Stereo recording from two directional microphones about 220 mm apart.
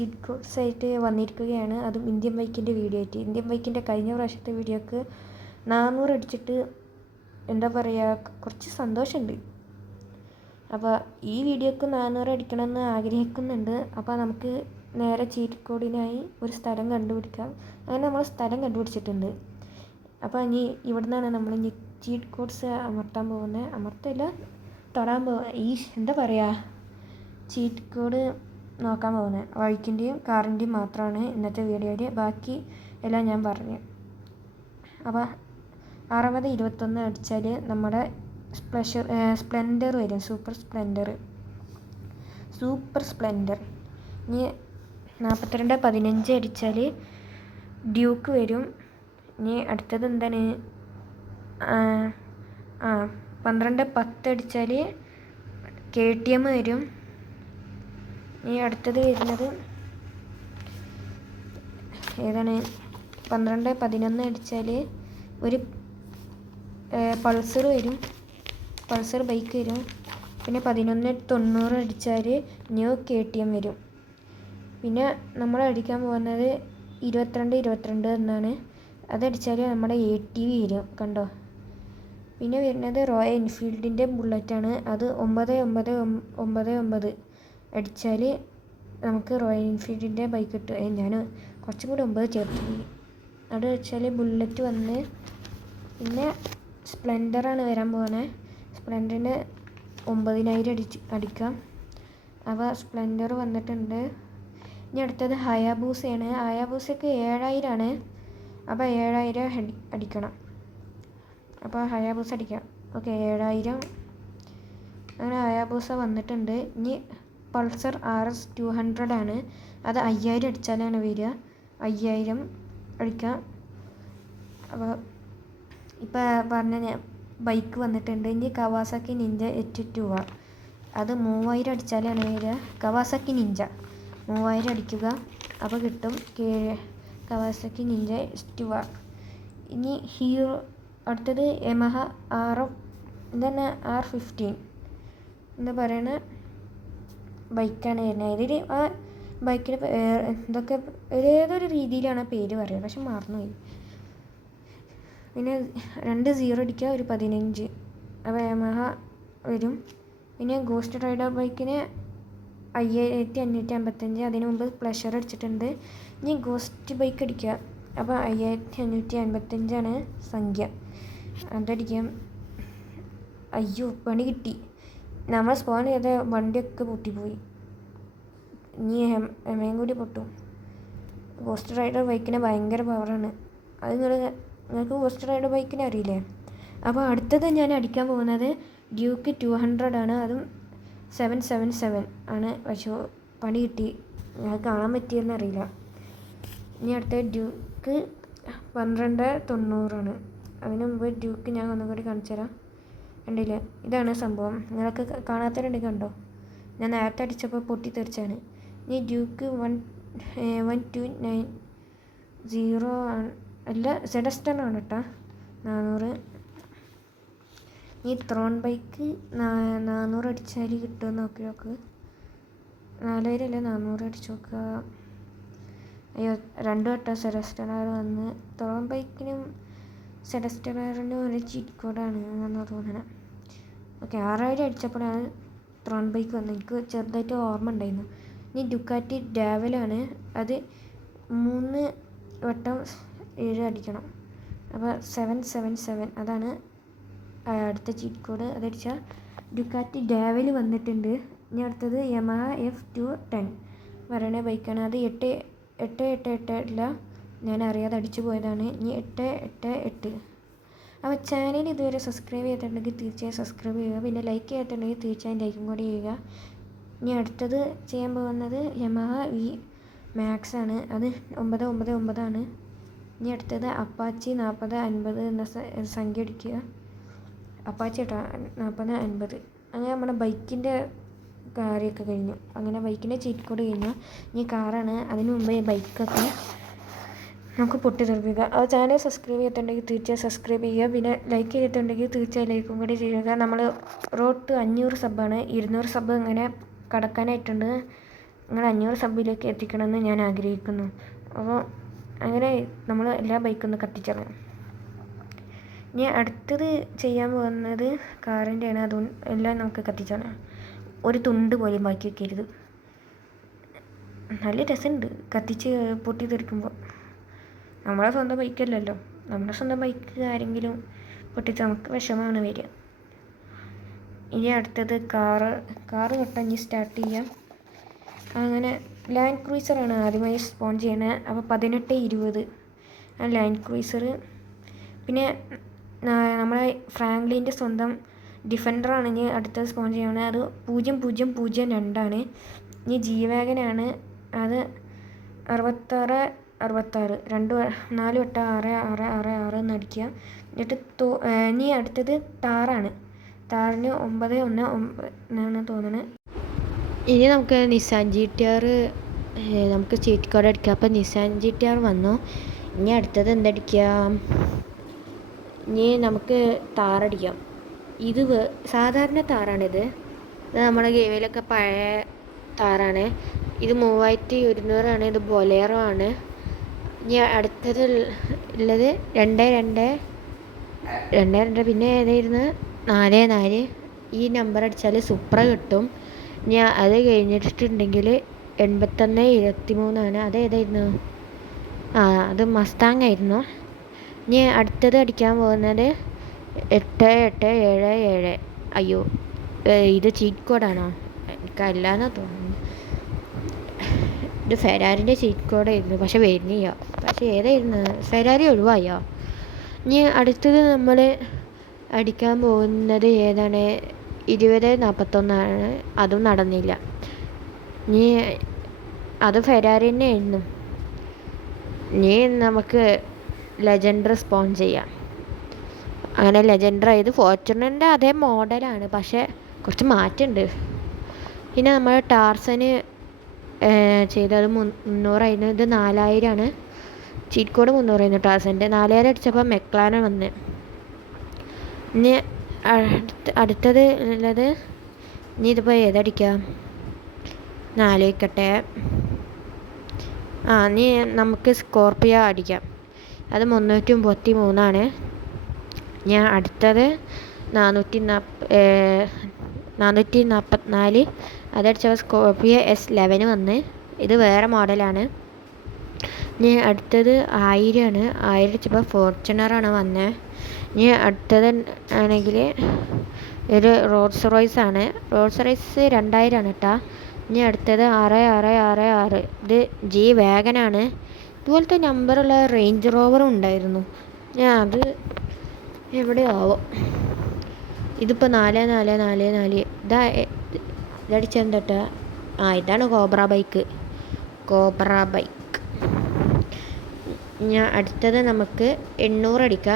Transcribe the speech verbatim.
Seed course ആയിട്ട് വന്നിരിക്കുകയാണ്. അതും ഇന്ത്യൻ ബൈക്കിൻ്റെ വീഡിയോ ആയിട്ട്. ഇന്ത്യൻ ബൈക്കിൻ്റെ കഴിഞ്ഞ പ്രാവശ്യത്തെ വീഡിയോക്ക് നാനൂറ് അടിച്ചിട്ട് എന്താ പറയുക, കുറച്ച് സന്തോഷമുണ്ട്. അപ്പോൾ ഈ വീഡിയോക്ക് നാനൂറ് അടിക്കണമെന്ന് ആഗ്രഹിക്കുന്നുണ്ട്. അപ്പോൾ നമുക്ക് നേരെ ചീറ്റ് കോഡിനായി ഒരു സ്ഥലം കണ്ടുപിടിക്കാം. അങ്ങനെ നമ്മൾ സ്ഥലം കണ്ടുപിടിച്ചിട്ടുണ്ട്. അപ്പോൾ ഇനി ഇവിടെ നിന്നാണ് നമ്മൾ ഇനി ചീറ്റ് കോഡ്സ് അമർത്താൻ പോകുന്നത്. അമർത്തില്ല, തൊടാൻ പോ ഈ എന്താ പറയുക ചീറ്റ് കോഡ് നോക്കാൻ പോകുന്നത്. ബൈക്കിൻ്റെയും കാറിൻ്റെയും മാത്രമാണ് ഇന്നത്തെ വീഡിയോയിൽ. ബാക്കി എല്ലാം ഞാൻ പറഞ്ഞു. അപ്പോൾ അറുപത് ഇരുപത്തൊന്ന് അടിച്ചാൽ നമ്മുടെ സ്പ്ലെഷർ സ്പ്ലെൻഡർ വരും. സൂപ്പർ സ്പ്ലെൻഡർ സൂപ്പർ സ്പ്ലെൻഡർ ഇനി നാൽപ്പത്തിരണ്ട് പതിനഞ്ച് അടിച്ചാൽ ഡ്യൂക്ക് വരും. ഇനി അടുത്തത് എന്താണ്, ആ പന്ത്രണ്ട് പത്ത് അടിച്ചാൽ കെ ടി എം വരും. ഇനി അടുത്തത് വരുന്നത് ഏതാണ്, പന്ത്രണ്ട് പതിനൊന്ന് അടിച്ചാൽ ഒരു പൾസർ വരും. പൾസർ ബൈക്ക് വരും. പിന്നെ പതിനൊന്ന് തൊണ്ണൂറ് അടിച്ചാൽ ന്യൂ കെ ടി എം വരും. പിന്നെ നമ്മൾ അടിക്കാൻ പോകുന്നത് ഇരുപത്തിരണ്ട് ഇരുപത്തിരണ്ട് എന്നാണ്. അതടിച്ചാൽ നമ്മുടെ എ ടി വി വരും, കണ്ടോ. പിന്നെ വരുന്നത് റോയൽ എൻഫീൽഡിൻ്റെ ബുള്ളറ്റാണ്. അത് ഒമ്പത് ഒമ്പത് ഒമ്പത് ഒമ്പത് അടിച്ചാൽ നമുക്ക് റോയൽ എൻഫീൽഡിൻ്റെ ബൈക്ക് കിട്ടും. ഞാൻ കുറച്ചും കൂടി ഒമ്പത് ചേർത്ത്. അത് വെച്ചാൽ ബുള്ളറ്റ് വന്ന് പിന്നെ സ്പ്ലെൻഡറാണ് വരാൻ പോകുന്നത്. സ്പ്ലെൻഡറിന് ഒമ്പതിനായിരം അടിച്ച് അടിക്കാം. അപ്പോൾ സ്പ്ലെൻഡർ വന്നിട്ടുണ്ട്. ഇനി അടുത്തത് ഹയാബൂസയാണ്. ഹയാബൂസയ്ക്ക് ഏഴായിരമാണ്. അപ്പോൾ ഏഴായിരം അടി അടിക്കണം. അപ്പോൾ ഹയാബൂസ അടിക്കാം. ഓക്കെ, ഏഴായിരം. അങ്ങനെ ഹയാബൂസ വന്നിട്ടുണ്ട്. ഇനി Pulsar R S two hundred ആണ്. അത് അയ്യായിരം അടിച്ചാലാണ് വരിക. അയ്യായിരം അടിക്കാം. അപ്പോൾ ഇപ്പോൾ പറഞ്ഞ ബൈക്ക് വന്നിട്ടുണ്ട്. ഇനി കവാസാക്കി നിഞ്ച എച്ച് ടു ആ. അത് മൂവായിരം അടിച്ചാലാണ് വരിക. കവാസാക്കി നിഞ്ച മൂവായിരം അടിക്കുക. അപ്പോൾ കിട്ടും കവാസാക്കി നിഞ്ച എച്ച് ടു ആ. ഇനി ഹീറോ അടുത്തത് യമഹ ആർ ഇതന്നെ ആർ ഫിഫ്റ്റീൻ എന്താ പറയുന്ന ബൈക്കാണ് വരുന്നത്. ഇതിൽ ആ ബൈക്കിന് ഇതൊക്കെ ഏതൊരു രീതിയിലാണ് പേര് പറയുക, പക്ഷെ മറന്നുപോയി. പിന്നെ രണ്ട് സീറോ അടിക്കുക, ഒരു പതിനഞ്ച്. അപ്പോൾ യമഹ വരും. പിന്നെ ഗോസ്റ്റ് റൈഡർ ബൈക്കിന് അയ്യായിരത്തി അഞ്ഞൂറ്റി അമ്പത്തഞ്ച്. അതിന് മുമ്പ് പ്ലഷർ അടിച്ചിട്ടുണ്ട്. ഇനി ഗോസ്റ്റ് ബൈക്ക് അടിക്കുക. അപ്പോൾ അയ്യായിരത്തി അഞ്ഞൂറ്റി അൻപത്തഞ്ചാണ് സംഖ്യ. അതടിക്കാം. അയ്യോ, പണി കിട്ടി. നമ്മൾ സ്പോൺ ചെയ്ത വണ്ടിയൊക്കെ പൊട്ടിപ്പോയി. ഇനി എമയും കൂടി പൊട്ടും. ഗോസ്റ്റ് റൈഡർ ബൈക്കിന് ഭയങ്കര പവറാണ്. അത് നിങ്ങൾ നിങ്ങൾക്ക് ഗോസ്റ്റ് റൈഡർ ബൈക്കിനെ അറിയില്ലേ. അപ്പോൾ അടുത്തത് ഞാൻ അടിക്കാൻ പോകുന്നത് ഡ്യൂക്ക് ടു ഹൺഡ്രഡ് ആണ്. അതും സെവൻ സെവൻ സെവൻ ആണ്. പക്ഷേ പണി കിട്ടി. ഞങ്ങൾക്ക് കാണാൻ പറ്റിയെന്ന് അറിയില്ല. ഇനി അടുത്ത ഡ്യൂക്ക് പന്ത്രണ്ട് തൊണ്ണൂറാണ്. അതിന് മുമ്പ് ഡ്യൂക്ക് ഞാൻ ഒന്നുകൂടി കാണിച്ചു തരാം. കണ്ടില്ലേ, ഇതാണ് സംഭവം. നിങ്ങൾക്ക് കാണാത്തവരുണ്ടെങ്കിൽ കണ്ടോ. ഞാൻ നേരത്തെ അടിച്ചപ്പോൾ പൊട്ടിത്തെറിച്ചാണ്. ഇനി Duke one one two nine zero ആണ്. അല്ല, സെഡസ്റ്റൺ ആണ് കേട്ടോ. നാനൂറ്. ഈ ത്രോൺ ബൈക്ക് നാനൂറ് അടിച്ചാൽ കിട്ടുമെന്ന് നോക്കി നോക്ക്. നാലായിരം അല്ല, നാനൂറ് അടിച്ച് നോക്കുക. അയ്യോ, രണ്ട് വട്ടം സെഡസ്റ്റണർ വന്ന്. ത്രോൺ ബൈക്കിനും സെഡസ്റ്റണറിനും ഒരു ചീറ്റ് കോഡാണ് എന്നാണ് തോന്നണം. ഓക്കെ, ആറായിരം അടിച്ചപ്പോഴാണ് ത്രോൺ ബൈക്ക് വന്നത്. എനിക്ക് ചെറുതായിട്ട് ഓർമ്മ ഉണ്ടായിരുന്നു. ഇനി ഡുക്കാറ്റി ഡാവലാണ്. അത് മൂന്ന് വട്ടം ഏഴ് അടിക്കണം. അപ്പോൾ സെവൻ സെവൻ സെവൻ അതാണ് അടുത്ത ചീറ്റ് കോഡ്. അതടിച്ചാൽ ഡുക്കാറ്റി ഡാവൽ വന്നിട്ടുണ്ട്. ഇനി അടുത്തത് യമഹ എഫ് ടു ടെൻ പറയണ ബൈക്കാണ്. അത് എട്ട് എട്ട് എട്ട് എട്ട് അല്ല, ഞാൻ അറിയാതെ അടിച്ചു പോയതാണ്. ഇനി എട്ട് എട്ട് എട്ട് അപ്പോൾ ചാനൽ ഇതുവരെ സബ്സ്ക്രൈബ് ചെയ്തിട്ടുണ്ടെങ്കിൽ തീർച്ചയായും സബ്സ്ക്രൈബ് ചെയ്യുക. പിന്നെ ലൈക്ക് ചെയ്തിട്ടുണ്ടെങ്കിൽ തീർച്ചയായും ലൈക്കും കൂടി ചെയ്യുക. ഇനി അടുത്തത് ചെയ്യാൻ പോകുന്നത് യമഹ വി മാക്സ് ആണ്. അത് ഒമ്പത് ഒമ്പത് ഒമ്പതാണ്. ഇനി അടുത്തത് അപ്പാച്ചി നാൽപ്പത് അൻപത് എന്ന സംഖ്യ അടിക്കുക. അപ്പാച്ചി കേട്ടോ, നാൽപ്പത് അൻപത്. അങ്ങനെ നമ്മുടെ ബൈക്കിൻ്റെ കാര്യമൊക്കെ കഴിഞ്ഞു. അങ്ങനെ ബൈക്കിൻ്റെ ചീറ്റ് കോഡ് കഴിഞ്ഞു. ഇനി കാറാണ്. അതിന് മുമ്പ് ബൈക്കൊക്കെ നമുക്ക് പൊട്ടിത്തെറിപ്പിക്കുക. ആ ചാനൽ സബ്സ്ക്രൈബ് ചെയ്തിട്ടുണ്ടെങ്കിൽ തീർച്ചയായും സബ്സ്ക്രൈബ് ചെയ്യുക. പിന്നെ ലൈക്ക് ചെയ്തിട്ടുണ്ടെങ്കിൽ തീർച്ചയായും ലൈക്കും കൂടി ചെയ്യുക. നമ്മൾ റോഡ് ടു അഞ്ഞൂറ് സബ്ബാണ്. ഇരുന്നൂറ് സബ്ബ് ഇങ്ങനെ കടക്കാനായിട്ടുണ്ട്. നിങ്ങൾ അഞ്ഞൂറ് സബ്ബിലേക്ക് എത്തിക്കണമെന്ന് ഞാൻ ആഗ്രഹിക്കുന്നു. അപ്പോൾ അങ്ങനെ നമ്മൾ എല്ലാ ബൈക്കൊന്ന് കത്തിച്ചറിയാം. ഇനി അടുത്തത് ചെയ്യാൻ പോകുന്നത് കാറിൻ്റെയാണ്. അതുകൊണ്ട് എല്ലാം നമുക്ക് കത്തിച്ചറിയാം. ഒരു തുണ്ട് പോലും ബാക്കി വയ്ക്കരുത്. നല്ല രസമുണ്ട് കത്തിച്ച് പൊട്ടി തെറിക്കുമ്പോൾ. നമ്മളെ സ്വന്തം ബൈക്കല്ലല്ലോ, നമ്മുടെ സ്വന്തം ബൈക്ക് ആരെങ്കിലും പൊട്ടിച്ച് നമുക്ക് വിഷമമാണ് വരിക. ഇനി അടുത്തത് കാറ് കാറ് തൊട്ടഞ്ഞ് സ്റ്റാർട്ട് ചെയ്യാം. അങ്ങനെ ലാൻഡ് ക്രൂയിസറാണ് ആദ്യമായി സ്പോൺ ചെയ്യണത്. അപ്പോൾ പതിനെട്ട് ഇരുപത് ആ ലാൻഡ് ക്രൂയിസർ. പിന്നെ നമ്മളെ ഫ്രാങ്ക്ലിൻ്റെ സ്വന്തം ഡിഫൻഡറാണ് ഇനി അടുത്തത് സ്പോൺ ചെയ്യണത്. അത് പൂജ്യം പൂജ്യം പൂജ്യം രണ്ടാണ്. ഇനി ജി വാഗനാണ്. അത് അറുപത്താറ് അറുപത്താറ് രണ്ട് നാല് വട്ടം ആറ് ആറ് ആറ് ആറ് എന്ന് അടിക്കുക. എന്നിട്ട് തോ ഇനി അടുത്തത് താറാണ്. താറിന് ഒമ്പത് ഒന്ന് ഒമ്പത് എന്നാണ് തോന്നുന്നത്. ഇനി നമുക്ക് നിസാൻ ജി ടി ആർ നമുക്ക് ചീറ്റ് കോഡ് അടിക്കുക. അപ്പോൾ നിസാൻ ജി ടി ആർ വന്നു. ഇനി അടുത്തത് എന്തടിക്കാം? ഇനി നമുക്ക് താറടിക്കാം. ഇത് സാധാരണ താറാണിത്. ഇത് നമ്മുടെ ഗെയിമിലൊക്കെ പഴയ താറാണ്. ഇത് മൂവായിരത്തി ഒരുന്നൂറാണ്. ഇത് ബൊലേറോ ആണ്. ഇനി അടുത്തത് ഉള്ളത് രണ്ട് രണ്ട് രണ്ട് രണ്ട് പിന്നെ ഏതായിരുന്നു നാല് നാല്. ഈ നമ്പർ അടിച്ചാൽ സുപ്ര കിട്ടും. ഇനി അത് കഴിഞ്ഞിട്ടുണ്ടെങ്കിൽ എൺപത്തൊന്ന് ഇരുപത്തി മൂന്നാണ്. അത് ഏതായിരുന്നു? ആ അത് മസ്താങ് ആയിരുന്നു. ഇനി അടുത്തത് അടിക്കാൻ പോകുന്നത് എട്ട് എട്ട് ഏഴ് ഏഴ്. അയ്യോ ഇത് ചീറ്റ് കോഡാണോ? എനിക്കല്ലാന്നാ തോന്നുന്നു. ഇത് ഫെരാറിൻ്റെ ചീറ്റ് കോഡായിരുന്നു, പക്ഷെ വരുന്നില്ല. പക്ഷേ ഏതായിരുന്നു? ഫെരാറി ഒഴിവായോ? ഇനി അടുത്തത് നമ്മൾ അടിക്കാൻ പോകുന്നത് ഏതാണ്? ഇരുപത് നാൽപ്പത്തൊന്നാണ്. അതും നടന്നില്ല. ഇനി അത് ഫെരാറി തന്നെ ആയിരുന്നു. ഇനി നമുക്ക് ലെജൻഡർ സ്പോൺ ചെയ്യാം. അങ്ങനെ ലെജൻഡർ ആയത് ഫോർച്യൂണറിൻ്റെ അതേ മോഡലാണ്, പക്ഷേ കുറച്ച് മാറ്റമുണ്ട്. പിന്നെ നമ്മൾ ടാർസന് ചെയ്തത് മുന്നൂറായിരുന്നു. ഇത് നാലായിരമാണ്. Cheat code മുന്നൂറായിരുന്നു ടാർസൻ്റെ. നാലായിരം അടിച്ചപ്പോൾ മെക്ലാരൻ വന്ന്. ഇനി അടുത്തത് ഉള്ളത് ഇനി ഇതിപ്പോൾ ഏതടിക്കാം? നാലോക്കട്ടെ. ആ ഇനി നമുക്ക് സ്കോർപ്പിയോ അടിക്കാം. അത് മുന്നൂറ്റി മുപ്പത്തി മൂന്നാണ്. ഞാൻ അടുത്തത് നാനൂറ്റി നാൽപ്പ നാനൂറ്റി നാൽപ്പത്തിനാല്. അതടിച്ചപ്പോൾ സ്കോർപ്പിയോ എസ് ലെവന് വന്ന്. ഇത് വേറെ മോഡലാണ്. ഇനി അടുത്തത് ആയിരമാണ്. ആയിരം അടിച്ചപ്പോൾ ഫോർച്യൂണറാണ് വന്നത്. ഇനി അടുത്തത് ആണെങ്കിൽ ഒരു റോൾസ് റോയ്സ് ആണ്. റോൾസ് റോയ്സ് രണ്ടായിരമാണ് കേട്ടോ. ഇനി അടുത്തത് ആറ് ആറ് ആറ് ആറ്. ഇത് ജി വാഗനാണ്. ഇതുപോലത്തെ നമ്പറുള്ള റേഞ്ച് റോവറും ഉണ്ടായിരുന്നു. ഞാൻ അത് എവിടെയാവോ? ഇതിപ്പോൾ നാല് നാല് നാല് നാല്. ഇതാ ഇതടിച്ചെന്തട്ടാ? ആ ഇതാണ് കോബ്ര ബൈക്ക്. Cobra bike. ഞാൻ അടുത്തത് നമുക്ക് എണ്ണൂറ് അടിക്കാം.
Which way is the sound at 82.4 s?
5° right (ahead or behind).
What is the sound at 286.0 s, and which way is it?
A woman's voice, 10° right (ahead or behind).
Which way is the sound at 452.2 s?
40° right (ahead or behind).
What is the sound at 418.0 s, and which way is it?
Speech, 40° right (ahead or behind).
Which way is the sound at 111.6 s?
Centre (ahead or behind).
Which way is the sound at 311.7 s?
10° right (ahead or behind).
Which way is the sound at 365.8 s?
25° right (ahead or behind).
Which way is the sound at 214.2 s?
Centre (ahead or behind).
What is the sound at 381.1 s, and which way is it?
A woman's voice, 35° right (ahead or behind).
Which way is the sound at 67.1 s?
Centre (ahead or behind).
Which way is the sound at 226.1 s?
Centre (ahead or behind).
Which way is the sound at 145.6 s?
Centre (ahead or behind).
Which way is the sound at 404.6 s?
30° right (ahead or behind).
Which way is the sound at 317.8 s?
15° right (ahead or behind).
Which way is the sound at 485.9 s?
35° right (ahead or behind).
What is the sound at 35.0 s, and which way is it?
A woman's voice, 5° right (ahead or behind).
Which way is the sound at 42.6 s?
5° right (ahead or behind).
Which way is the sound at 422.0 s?
35° right (ahead or behind).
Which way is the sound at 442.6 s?
40° right (ahead or behind).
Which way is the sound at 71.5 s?
Centre (ahead or behind).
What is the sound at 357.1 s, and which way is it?
Speech, 35° right (ahead or behind).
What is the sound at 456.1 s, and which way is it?
Speech, 45° right (ahead or behind).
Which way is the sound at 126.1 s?
Centre (ahead or behind).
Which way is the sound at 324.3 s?
20° right (ahead or behind).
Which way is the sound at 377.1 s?
35° right (ahead or behind).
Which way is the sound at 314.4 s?
15° right (ahead or behind).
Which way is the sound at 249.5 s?
15° left (ahead or behind).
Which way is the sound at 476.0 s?
40° right (ahead or behind).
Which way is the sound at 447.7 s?
45° right (ahead or behind).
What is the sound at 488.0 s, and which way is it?
A woman's voice, 35° right (ahead or behind).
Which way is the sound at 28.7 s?
5° right (ahead or behind).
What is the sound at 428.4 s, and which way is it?
Speech, 40° right (ahead or behind).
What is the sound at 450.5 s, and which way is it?
A woman's voice, 40° right (ahead or behind).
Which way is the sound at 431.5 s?
40° right (ahead or behind).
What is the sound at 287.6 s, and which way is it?
A woman's voice, 15° right (ahead or behind).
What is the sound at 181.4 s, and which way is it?
A woman's voice, centre (ahead or behind).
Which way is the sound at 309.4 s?
15° right (ahead or behind).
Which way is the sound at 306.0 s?
15° right (ahead or behind).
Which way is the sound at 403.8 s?
35° right (ahead or behind).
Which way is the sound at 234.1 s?
Centre (ahead or behind).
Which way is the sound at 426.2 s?
45° right (ahead or behind).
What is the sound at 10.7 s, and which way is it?
A woman's voice, 10° right (ahead or behind).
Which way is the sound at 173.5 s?
Centre (ahead or behind).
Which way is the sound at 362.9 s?
30° right (ahead or behind).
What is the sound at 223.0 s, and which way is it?
A woman's voice, centre (ahead or behind).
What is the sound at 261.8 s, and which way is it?
A woman's voice, 5° right (ahead or behind).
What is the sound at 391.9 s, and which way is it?
A woman's voice, 35° right (ahead or behind).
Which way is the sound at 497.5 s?
35° right (ahead or behind).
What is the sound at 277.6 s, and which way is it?
A woman's voice, centre (ahead or behind).